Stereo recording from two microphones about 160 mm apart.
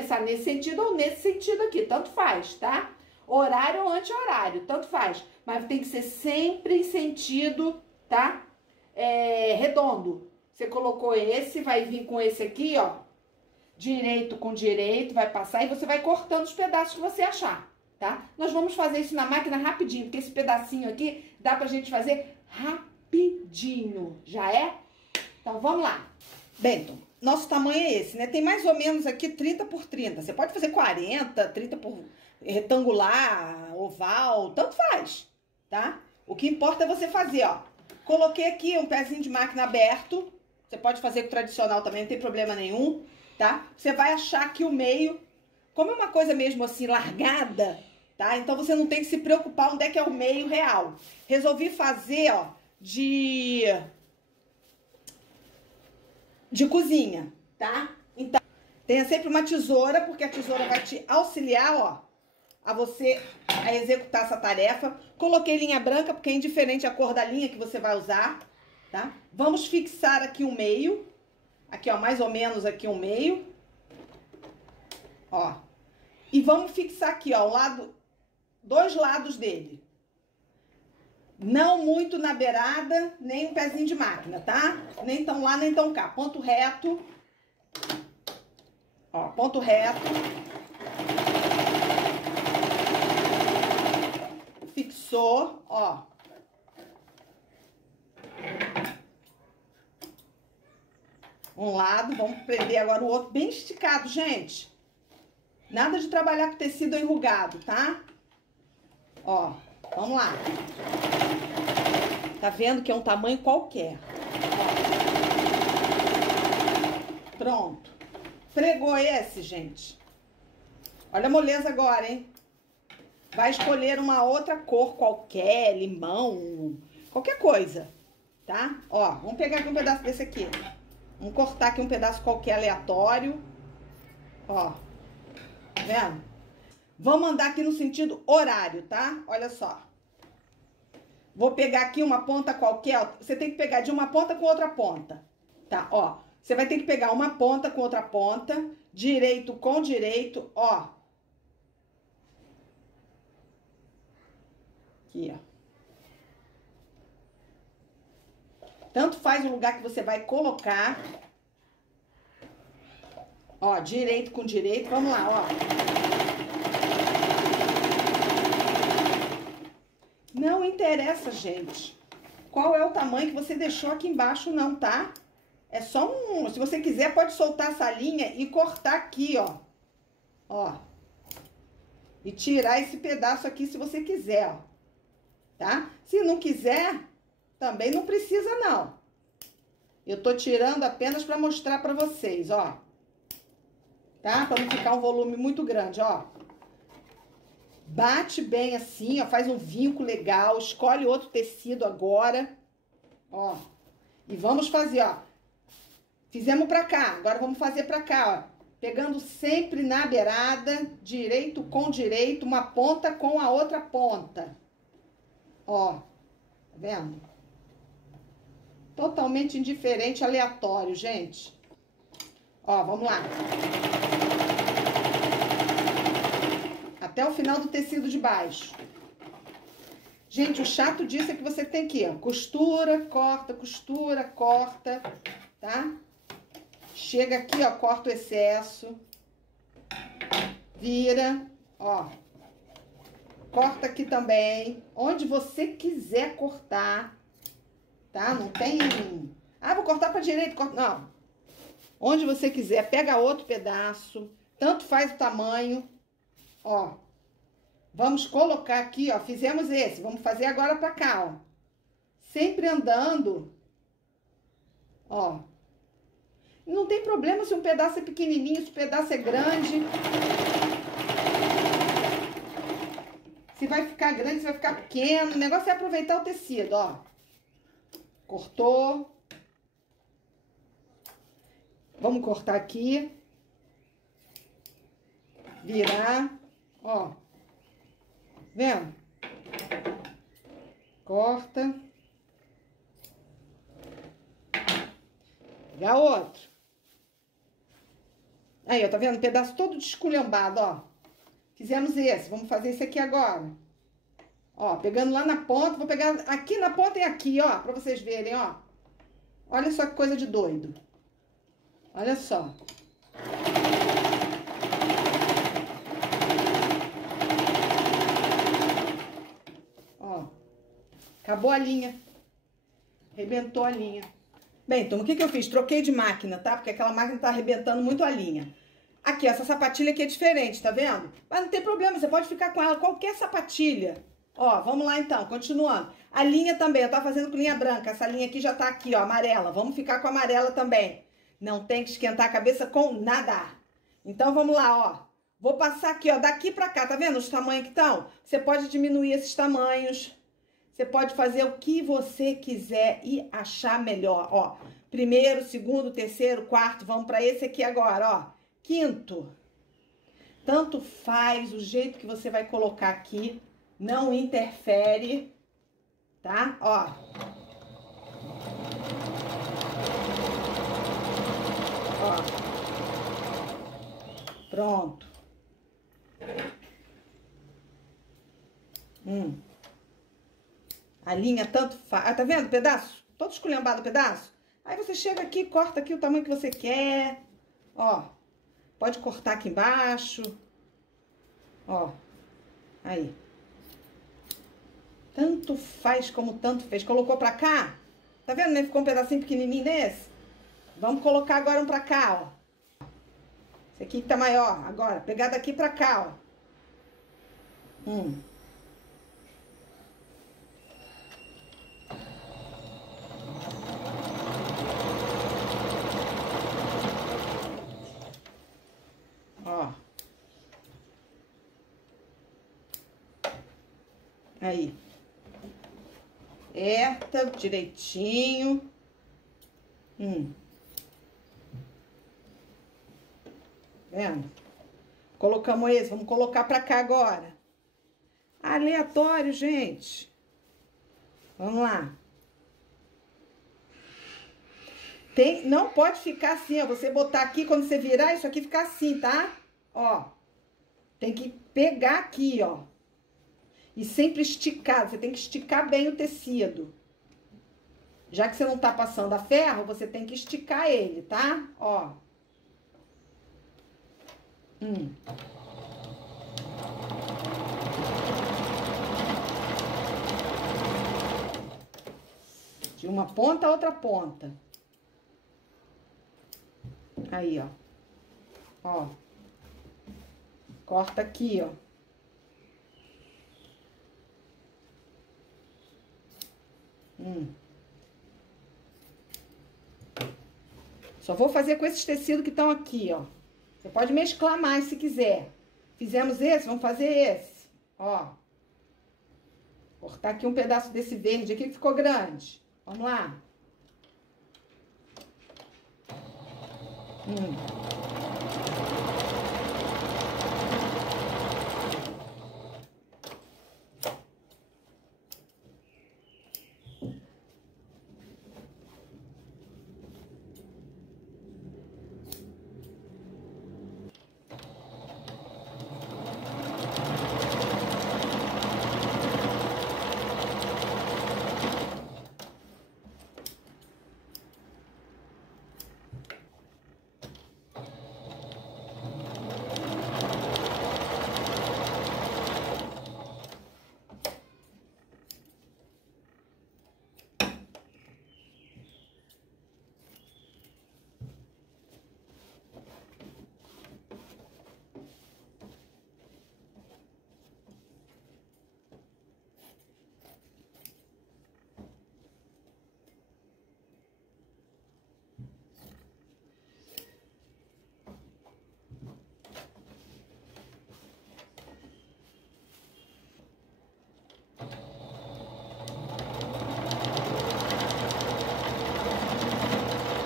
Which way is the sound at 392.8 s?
70° left (ahead or behind).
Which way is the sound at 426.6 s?
70° left (ahead or behind).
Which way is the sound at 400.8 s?
65° left (ahead or behind).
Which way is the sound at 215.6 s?
55° left (ahead or behind).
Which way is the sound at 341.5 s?
65° left (ahead or behind).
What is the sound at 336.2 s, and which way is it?
A woman's voice, 75° left (ahead or behind).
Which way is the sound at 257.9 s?
55° left (ahead or behind).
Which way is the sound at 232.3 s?
50° left (ahead or behind).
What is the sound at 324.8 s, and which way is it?
A woman's voice, 70° left (ahead or behind).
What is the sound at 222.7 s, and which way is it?
A woman's voice, 60° left (ahead or behind).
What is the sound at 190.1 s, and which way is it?
Speech, 50° left (ahead or behind).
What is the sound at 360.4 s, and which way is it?
A woman's voice, 65° left (ahead or behind).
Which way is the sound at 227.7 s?
50° left (ahead or behind).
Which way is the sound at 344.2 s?
80° left.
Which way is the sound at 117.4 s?
55° left (ahead or behind).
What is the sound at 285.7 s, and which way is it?
Speech, 55° left (ahead or behind).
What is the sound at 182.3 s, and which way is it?
Speech, 55° left (ahead or behind).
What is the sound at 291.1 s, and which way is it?
Speech, 55° left (ahead or behind).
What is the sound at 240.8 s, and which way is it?
Speech, 55° left (ahead or behind).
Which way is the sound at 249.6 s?
55° left (ahead or behind).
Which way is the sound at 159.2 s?
55° left (ahead or behind).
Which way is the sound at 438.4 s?
80° left.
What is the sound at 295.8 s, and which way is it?
Speech, 50° left (ahead or behind).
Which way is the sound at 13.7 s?
25° right (ahead or behind).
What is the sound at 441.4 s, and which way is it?
Speech, 75° left (ahead or behind).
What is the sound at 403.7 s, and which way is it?
Speech, 75° left (ahead or behind).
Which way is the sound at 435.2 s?
70° left (ahead or behind).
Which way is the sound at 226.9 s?
60° left (ahead or behind).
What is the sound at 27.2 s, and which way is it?
A woman's voice, 70° left (ahead or behind).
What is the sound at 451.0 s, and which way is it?
Speech, 75° left (ahead or behind).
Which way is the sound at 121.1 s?
60° left (ahead or behind).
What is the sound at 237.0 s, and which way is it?
Speech, 55° left (ahead or behind).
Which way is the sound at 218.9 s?
55° left (ahead or behind).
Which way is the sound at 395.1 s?
75° left (ahead or behind).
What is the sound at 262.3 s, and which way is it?
Speech, 55° left (ahead or behind).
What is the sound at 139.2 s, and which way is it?
Speech, 65° left (ahead or behind).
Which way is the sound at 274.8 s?
60° left (ahead or behind).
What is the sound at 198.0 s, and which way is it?
Speech, 55° left (ahead or behind).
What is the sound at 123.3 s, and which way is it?
Speech, 55° left (ahead or behind).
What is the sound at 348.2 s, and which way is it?
Speech, 70° left (ahead or behind).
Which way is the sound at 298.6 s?
65° left (ahead or behind).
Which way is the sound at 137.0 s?
55° left (ahead or behind).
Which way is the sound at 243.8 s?
60° left (ahead or behind).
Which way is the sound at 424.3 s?
65° left (ahead or behind).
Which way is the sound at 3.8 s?
25° right (ahead or behind).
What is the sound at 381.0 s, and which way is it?
Speech, 75° left (ahead or behind).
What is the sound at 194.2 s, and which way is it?
Speech, 55° left (ahead or behind).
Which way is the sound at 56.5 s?
65° left (ahead or behind).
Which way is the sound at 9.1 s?
20° right (ahead or behind).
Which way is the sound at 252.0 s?
50° left (ahead or behind).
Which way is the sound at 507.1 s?
25° left (ahead or behind).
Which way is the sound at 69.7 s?
55° left (ahead or behind).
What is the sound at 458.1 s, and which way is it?
Speech, 70° left (ahead or behind).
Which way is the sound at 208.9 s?
60° left (ahead or behind).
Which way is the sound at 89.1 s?
55° left (ahead or behind).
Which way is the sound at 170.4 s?
55° left (ahead or behind).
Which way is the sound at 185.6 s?
55° left (ahead or behind).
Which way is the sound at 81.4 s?
55° left (ahead or behind).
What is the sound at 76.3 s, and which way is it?
A woman's voice, 55° left (ahead or behind).